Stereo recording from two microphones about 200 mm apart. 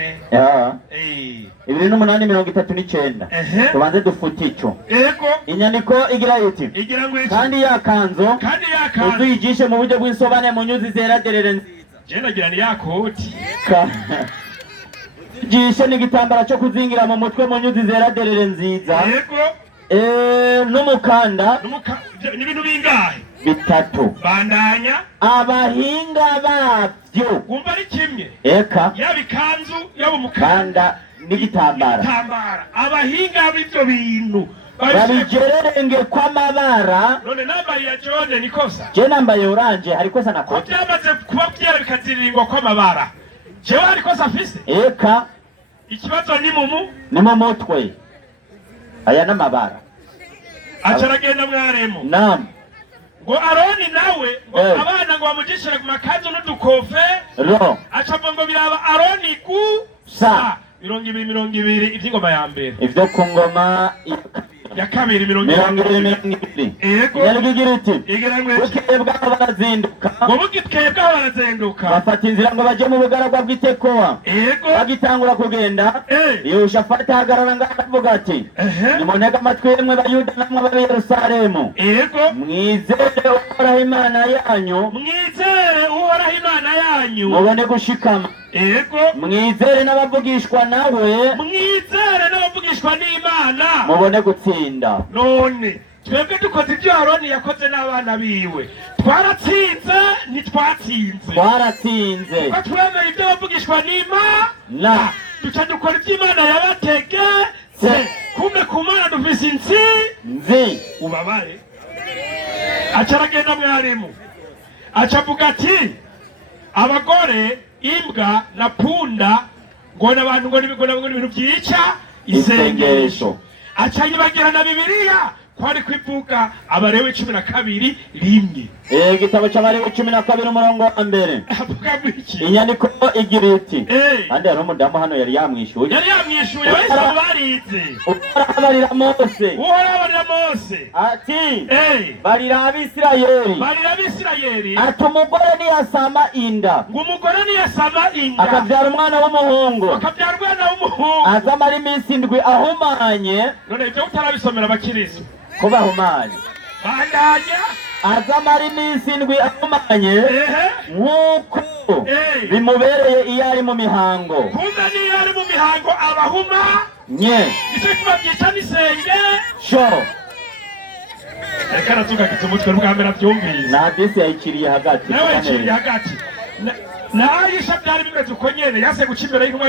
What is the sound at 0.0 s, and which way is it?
Speech, 20° right (ahead or behind).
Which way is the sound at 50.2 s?
45° left (ahead or behind).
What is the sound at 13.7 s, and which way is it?
Speech, 25° right (ahead or behind).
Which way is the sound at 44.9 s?
25° right (ahead or behind).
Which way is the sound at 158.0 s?
25° right (ahead or behind).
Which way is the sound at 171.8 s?
25° right (ahead or behind).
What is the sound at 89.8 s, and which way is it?
Speech, 25° right (ahead or behind).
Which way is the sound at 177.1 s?
25° right (ahead or behind).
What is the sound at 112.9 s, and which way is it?
Speech, 25° right (ahead or behind).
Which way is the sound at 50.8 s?
25° right (ahead or behind).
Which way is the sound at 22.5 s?
30° right (ahead or behind).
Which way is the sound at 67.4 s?
25° right (ahead or behind).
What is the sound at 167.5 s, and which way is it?
Speech, 45° left (ahead or behind).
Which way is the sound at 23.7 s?
25° right (ahead or behind).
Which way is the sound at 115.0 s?
25° right (ahead or behind).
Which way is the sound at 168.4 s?
25° right (ahead or behind).